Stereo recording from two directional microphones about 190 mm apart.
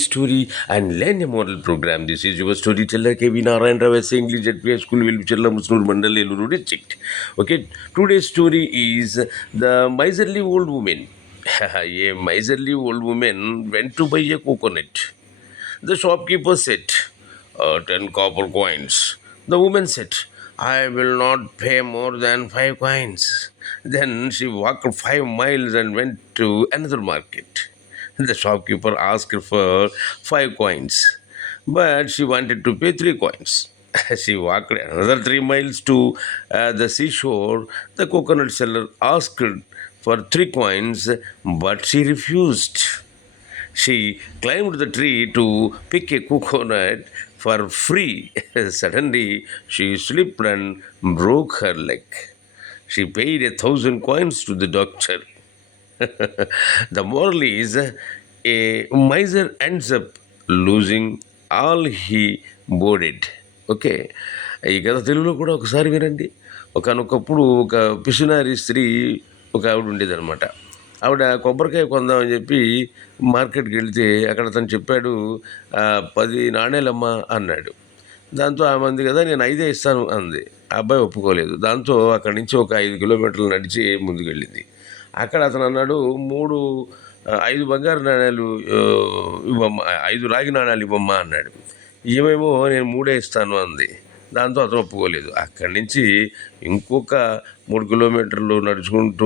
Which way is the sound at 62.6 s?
25° left (ahead or behind).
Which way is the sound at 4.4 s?
20° left (ahead or behind).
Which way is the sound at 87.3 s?
40° left (ahead or behind).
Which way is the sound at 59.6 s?
40° left (ahead or behind).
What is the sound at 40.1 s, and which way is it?
Speech, 30° left (ahead or behind).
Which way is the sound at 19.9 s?
30° left (ahead or behind).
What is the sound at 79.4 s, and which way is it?
Speech, 35° left (ahead or behind).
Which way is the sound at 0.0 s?
10° left (ahead or behind).